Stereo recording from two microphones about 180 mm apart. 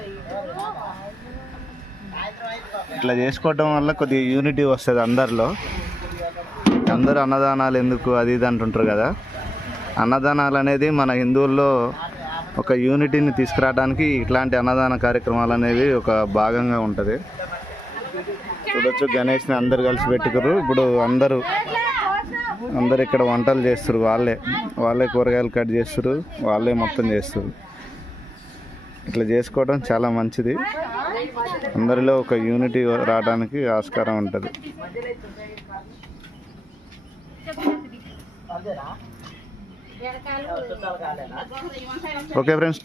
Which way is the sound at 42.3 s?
Centre (ahead or behind).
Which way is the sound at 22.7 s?
5° left (ahead or behind).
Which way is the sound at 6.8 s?
Centre (ahead or behind).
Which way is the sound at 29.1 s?
Centre (ahead or behind).